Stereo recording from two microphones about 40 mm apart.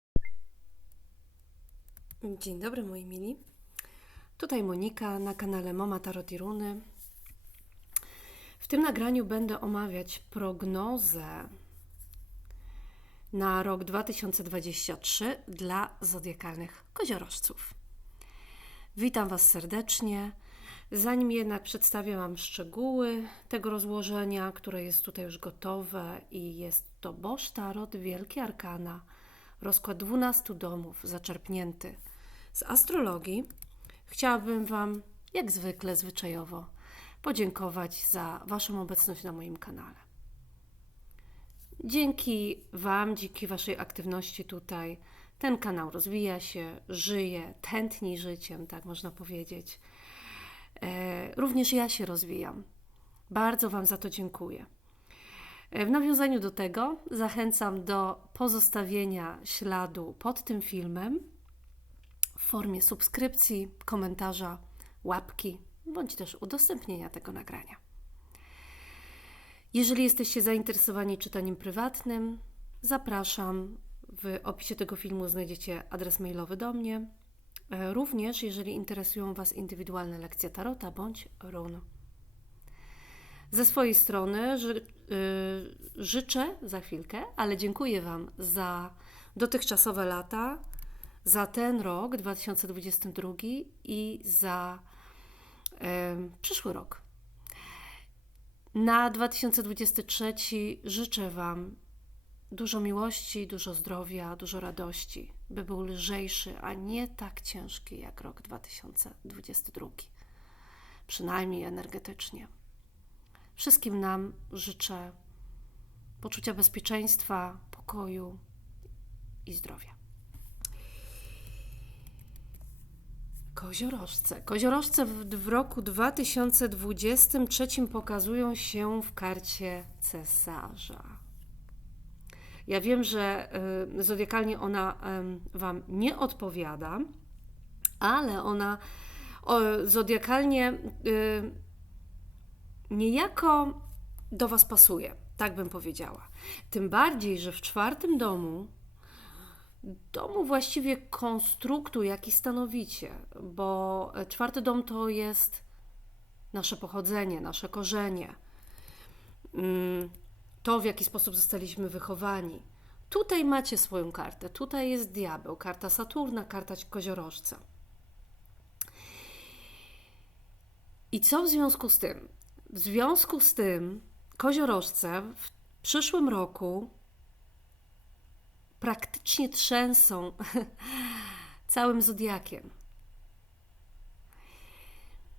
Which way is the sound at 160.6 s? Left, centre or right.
Centre.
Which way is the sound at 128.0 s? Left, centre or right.
Centre.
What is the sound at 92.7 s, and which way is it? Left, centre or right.
A woman's voice, right.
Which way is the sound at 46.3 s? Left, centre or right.
Right.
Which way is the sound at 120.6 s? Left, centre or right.
Centre.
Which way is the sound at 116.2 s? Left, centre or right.
Centre.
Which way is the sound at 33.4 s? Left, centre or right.
Centre.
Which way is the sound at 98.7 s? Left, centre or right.
Centre.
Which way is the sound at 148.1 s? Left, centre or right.
Right.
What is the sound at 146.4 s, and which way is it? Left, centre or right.
Speech, centre.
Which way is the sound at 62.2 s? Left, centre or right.
Right.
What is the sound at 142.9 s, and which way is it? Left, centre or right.
Speech, right.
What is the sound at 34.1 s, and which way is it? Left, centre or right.
A woman's voice, centre.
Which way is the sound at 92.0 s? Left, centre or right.
Right.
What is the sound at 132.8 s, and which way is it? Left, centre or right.
A woman's voice, right.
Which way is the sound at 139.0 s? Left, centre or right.
Centre.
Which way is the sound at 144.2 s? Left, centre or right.
Centre.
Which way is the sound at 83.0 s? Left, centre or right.
Centre.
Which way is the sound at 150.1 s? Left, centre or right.
Right.